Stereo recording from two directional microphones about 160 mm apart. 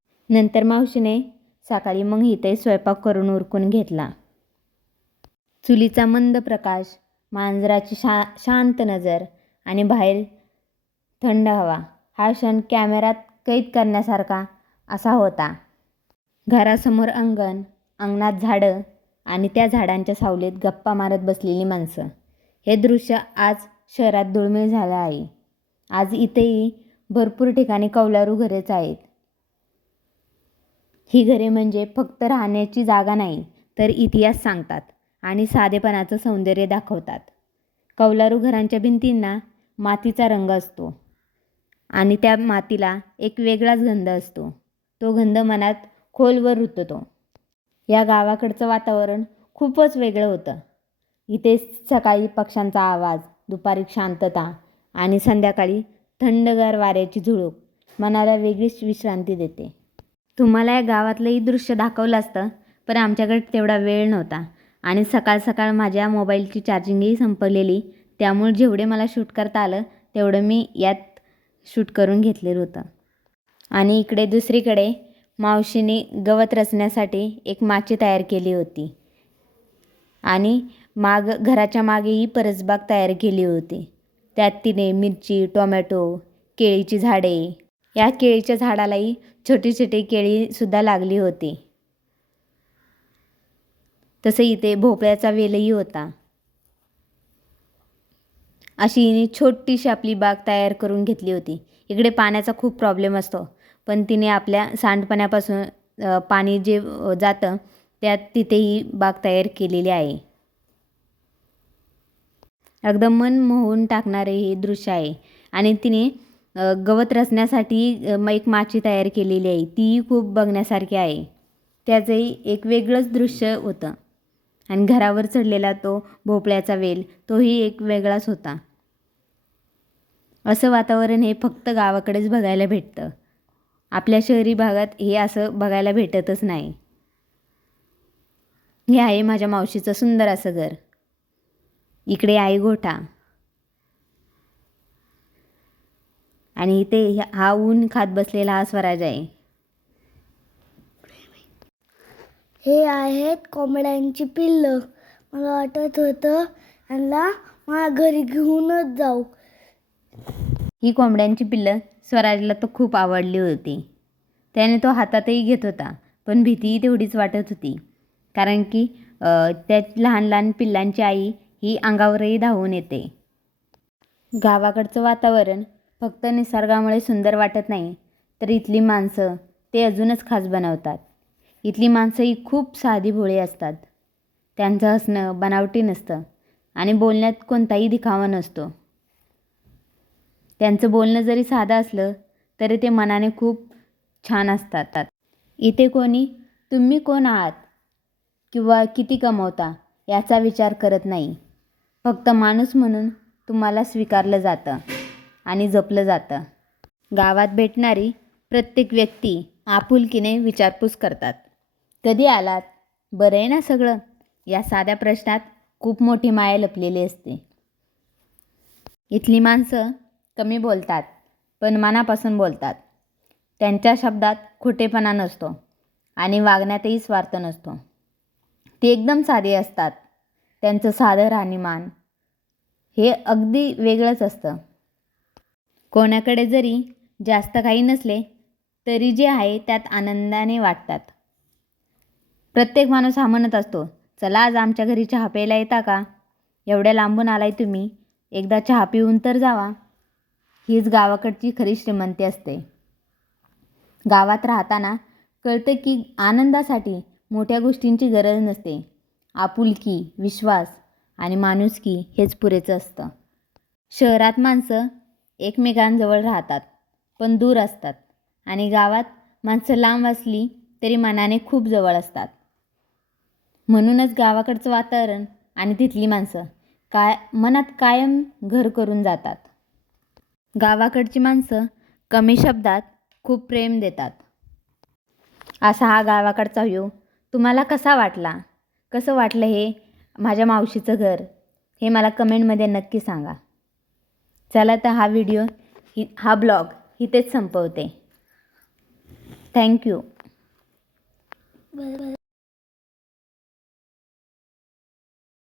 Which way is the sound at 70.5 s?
Centre (ahead or behind).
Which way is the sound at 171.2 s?
40° left (ahead or behind).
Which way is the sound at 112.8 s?
10° left (ahead or behind).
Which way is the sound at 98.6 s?
Centre (ahead or behind).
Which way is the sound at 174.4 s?
45° left (ahead or behind).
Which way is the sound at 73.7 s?
20° left (ahead or behind).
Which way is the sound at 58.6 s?
40° left (ahead or behind).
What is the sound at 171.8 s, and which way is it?
A woman's voice, 5° left (ahead or behind).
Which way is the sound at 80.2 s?
Centre (ahead or behind).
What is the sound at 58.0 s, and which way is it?
Speech, 25° left (ahead or behind).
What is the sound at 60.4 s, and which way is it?
A woman's voice, centre (ahead or behind).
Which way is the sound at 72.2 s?
10° left (ahead or behind).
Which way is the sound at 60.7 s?
10° left (ahead or behind).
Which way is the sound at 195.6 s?
45° left (ahead or behind).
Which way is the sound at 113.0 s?
5° right (ahead or behind).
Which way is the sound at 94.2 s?
Centre (ahead or behind).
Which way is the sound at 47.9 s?
35° left (ahead or behind).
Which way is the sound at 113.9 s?
Centre (ahead or behind).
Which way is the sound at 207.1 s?
50° left (ahead or behind).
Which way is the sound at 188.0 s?
5° left (ahead or behind).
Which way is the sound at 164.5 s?
10° left (ahead or behind).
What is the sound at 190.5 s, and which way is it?
A woman's voice, 15° left (ahead or behind).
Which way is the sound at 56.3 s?
40° left (ahead or behind).